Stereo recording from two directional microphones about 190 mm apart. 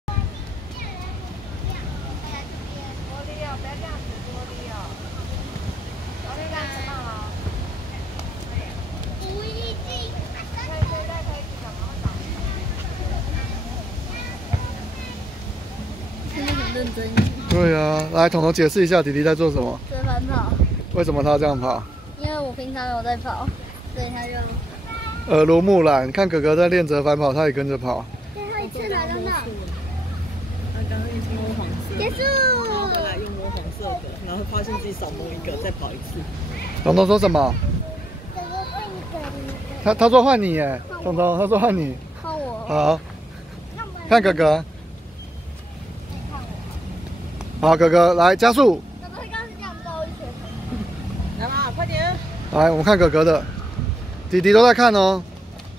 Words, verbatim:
认真一点。对啊，来，彤彤解释一下弟弟在做什么。在翻跑。为什么他这样跑？因为我平常有在跑，所以他就耳濡目染，看哥哥在练折返跑，他也跟着跑。最后一次了，真的。他刚刚已经摸黄色。结束。然后回来又摸黄色的，然后发现自己少摸一个，再跑一次。彤彤说什么？他他说换你耶，彤彤他说换你。换我。好。看哥哥。 好，哥哥来加速。哥哥刚刚是这样绕一圈。来嘛，快点。来，我们看哥哥的，弟弟都在看哦。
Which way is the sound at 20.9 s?
5° right (ahead or behind).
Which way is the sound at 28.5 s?
60° right (ahead or behind).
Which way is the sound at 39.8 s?
5° right (ahead or behind).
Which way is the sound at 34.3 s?
50° left (ahead or behind).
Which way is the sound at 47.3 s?
Centre (ahead or behind).